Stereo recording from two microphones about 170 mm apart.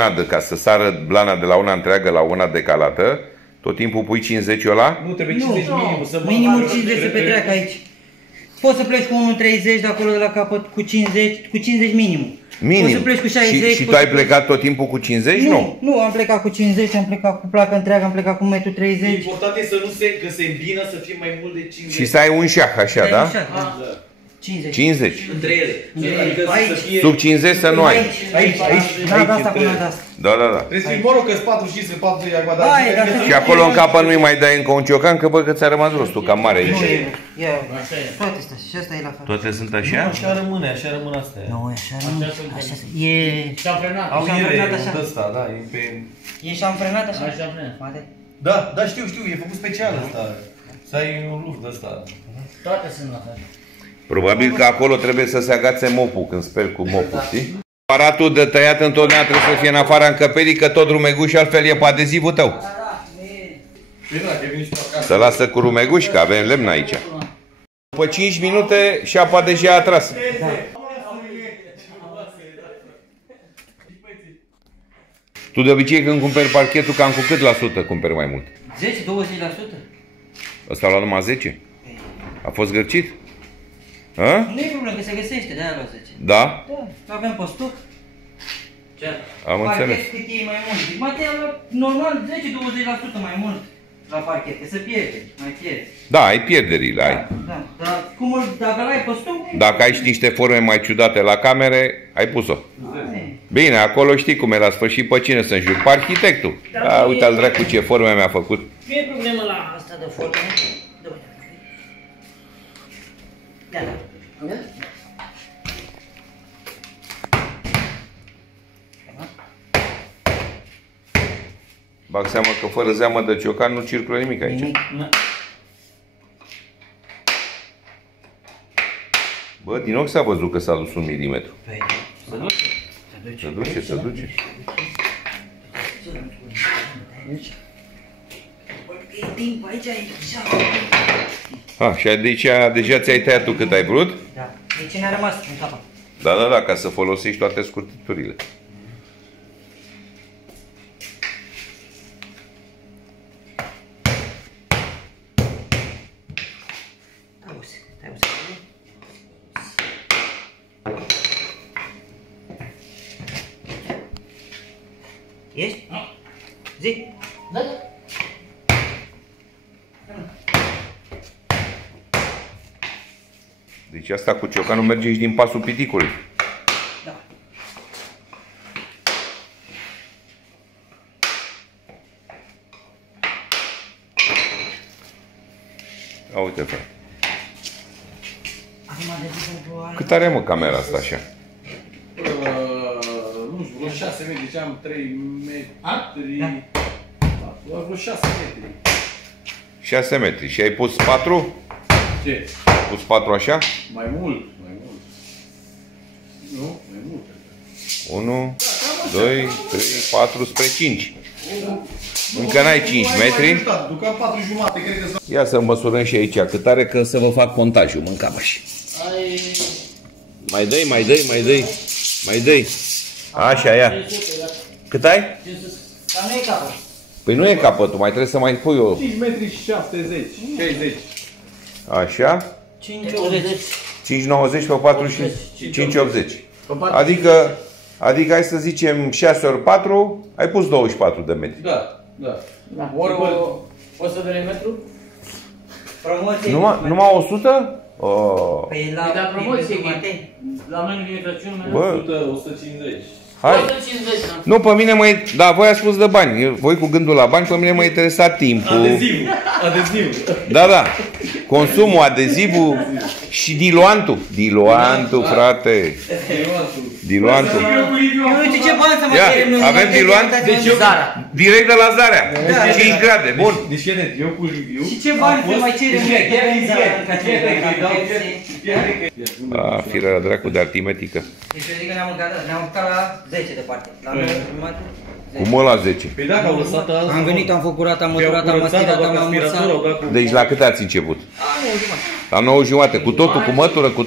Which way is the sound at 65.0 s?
Centre (ahead or behind).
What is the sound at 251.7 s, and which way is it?
A man's voice, 10° left (ahead or behind).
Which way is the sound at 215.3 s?
35° left (ahead or behind).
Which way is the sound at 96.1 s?
10° left (ahead or behind).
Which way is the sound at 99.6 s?
10° left (ahead or behind).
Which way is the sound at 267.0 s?
10° left (ahead or behind).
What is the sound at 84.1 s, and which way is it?
Speech, 10° left (ahead or behind).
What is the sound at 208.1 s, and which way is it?
Speech, 5° left (ahead or behind).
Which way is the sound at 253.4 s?
10° left (ahead or behind).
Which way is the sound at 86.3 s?
10° left (ahead or behind).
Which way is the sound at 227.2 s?
30° left (ahead or behind).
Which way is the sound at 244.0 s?
75° right (ahead or behind).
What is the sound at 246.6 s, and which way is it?
A man's voice, 10° left (ahead or behind).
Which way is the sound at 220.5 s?
35° left (ahead or behind).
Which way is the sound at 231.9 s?
20° left (ahead or behind).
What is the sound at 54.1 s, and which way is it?
A man's voice, centre (ahead or behind).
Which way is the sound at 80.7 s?
10° left (ahead or behind).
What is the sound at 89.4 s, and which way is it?
Speech, 10° left (ahead or behind).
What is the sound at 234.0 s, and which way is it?
A man's voice, 15° left (ahead or behind).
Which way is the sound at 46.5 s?
35° left (ahead or behind).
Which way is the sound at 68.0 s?
5° right (ahead or behind).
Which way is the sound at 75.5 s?
Centre (ahead or behind).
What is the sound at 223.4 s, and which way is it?
A man's voice, 15° left (ahead or behind).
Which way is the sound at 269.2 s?
Centre (ahead or behind).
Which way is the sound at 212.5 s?
5° left (ahead or behind).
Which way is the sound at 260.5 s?
10° left (ahead or behind).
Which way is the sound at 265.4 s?
5° left (ahead or behind).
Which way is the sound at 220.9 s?
55° left (ahead or behind).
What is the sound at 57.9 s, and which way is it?
A man's voice, centre (ahead or behind).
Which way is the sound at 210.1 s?
5° left (ahead or behind).